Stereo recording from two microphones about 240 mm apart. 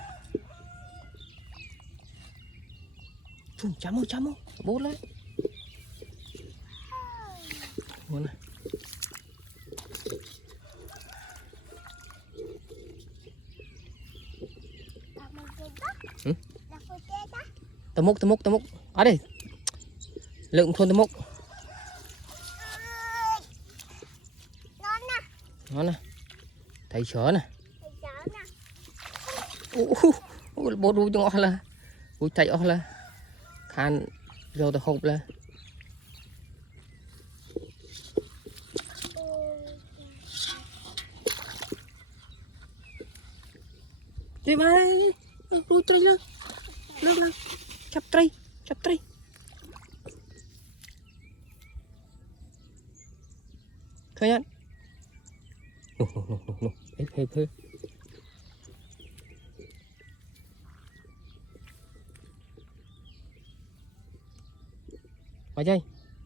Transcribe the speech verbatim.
Chamo, chamo, boleh. Boleh. Hmm? Temuk, temuk, temuk. Ada. Lượng thôn temuk. Nó nè. Thấy chó nè. Ủa, ủa, bố đu cho là. Ủa, chạy ổ là. Khan rồi tôi hộp là. Đi ba đây. Đuôi trời lên. Lên lên. Chắp trời, chắp trời. Thôi nhá. No, no, no, no, no. Ê, ê, ê. Vào chơi.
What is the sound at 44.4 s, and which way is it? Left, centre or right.
Speech, centre.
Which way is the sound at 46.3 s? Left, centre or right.
Centre.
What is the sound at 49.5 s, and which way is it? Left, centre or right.
Rowboat, centre.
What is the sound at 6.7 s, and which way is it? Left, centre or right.
Wild animals, centre.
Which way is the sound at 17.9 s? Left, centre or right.
Centre.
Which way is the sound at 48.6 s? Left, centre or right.
Centre.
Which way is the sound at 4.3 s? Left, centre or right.
Centre.